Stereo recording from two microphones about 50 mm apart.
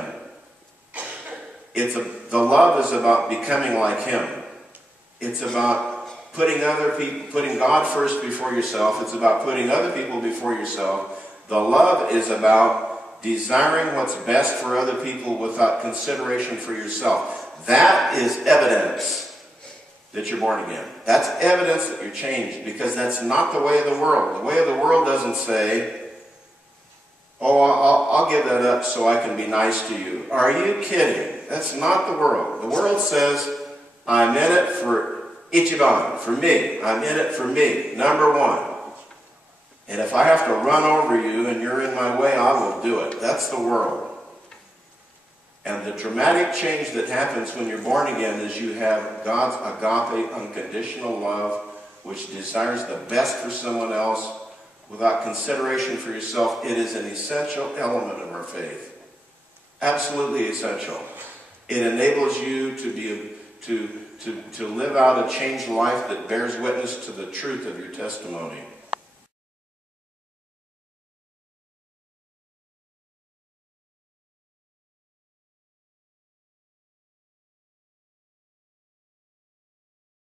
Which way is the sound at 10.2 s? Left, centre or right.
Centre.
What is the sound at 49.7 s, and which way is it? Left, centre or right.
A man's voice, centre.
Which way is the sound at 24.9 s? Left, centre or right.
Right.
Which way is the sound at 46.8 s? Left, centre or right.
Centre.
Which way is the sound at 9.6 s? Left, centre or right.
Centre.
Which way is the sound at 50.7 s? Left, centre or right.
Right.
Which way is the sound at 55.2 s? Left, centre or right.
Centre.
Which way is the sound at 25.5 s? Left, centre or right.
Centre.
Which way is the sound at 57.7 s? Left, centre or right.
Right.